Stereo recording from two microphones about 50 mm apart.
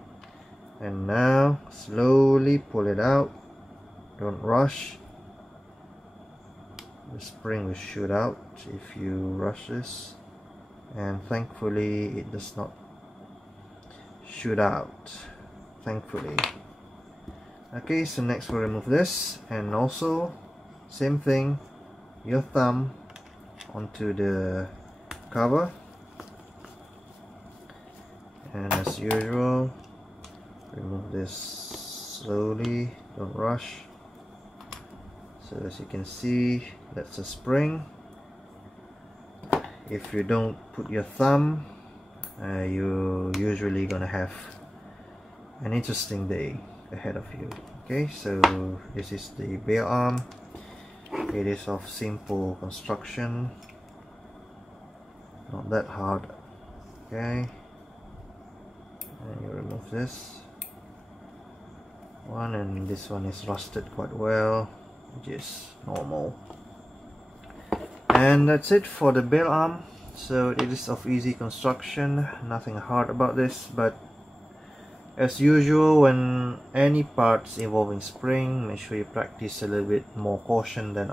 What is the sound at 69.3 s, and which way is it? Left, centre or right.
Speech, centre.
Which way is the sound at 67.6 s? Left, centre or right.
Centre.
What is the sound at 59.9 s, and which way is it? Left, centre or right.
Speech, left.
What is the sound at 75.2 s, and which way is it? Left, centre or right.
Speech, centre.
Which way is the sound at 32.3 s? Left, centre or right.
Centre.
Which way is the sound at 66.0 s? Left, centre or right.
Centre.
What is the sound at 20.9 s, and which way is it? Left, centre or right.
Speech, centre.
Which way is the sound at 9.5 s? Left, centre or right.
Centre.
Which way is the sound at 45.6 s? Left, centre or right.
Centre.